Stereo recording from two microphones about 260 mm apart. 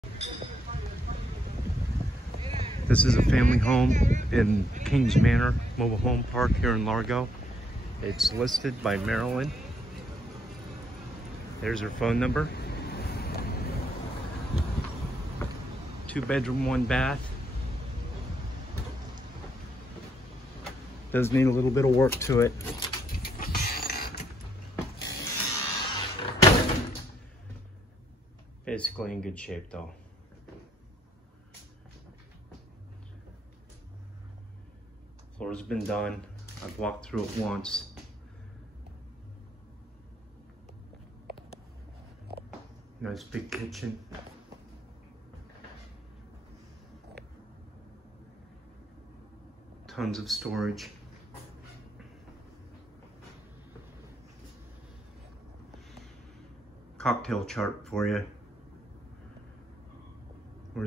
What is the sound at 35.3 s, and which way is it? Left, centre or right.
Speech, centre.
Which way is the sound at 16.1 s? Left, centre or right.
Centre.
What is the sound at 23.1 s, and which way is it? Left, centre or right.
Vehicle, left.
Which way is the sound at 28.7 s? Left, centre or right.
Centre.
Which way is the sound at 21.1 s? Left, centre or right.
Centre.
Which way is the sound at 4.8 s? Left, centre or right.
Centre.